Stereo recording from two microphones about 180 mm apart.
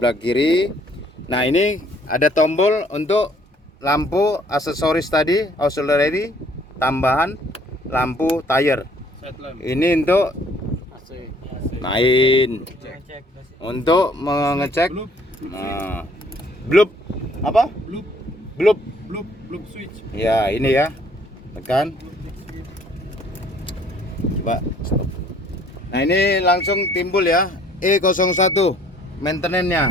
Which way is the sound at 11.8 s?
25° left (ahead or behind).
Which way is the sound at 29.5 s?
10° left (ahead or behind).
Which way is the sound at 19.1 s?
40° right (ahead or behind).